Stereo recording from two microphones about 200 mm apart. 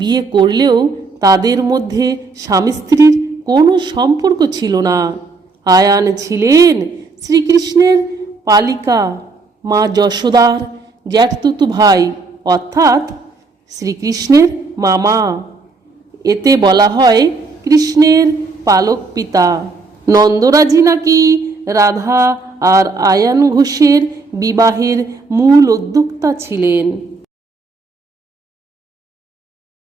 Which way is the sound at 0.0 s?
20° right (ahead or behind).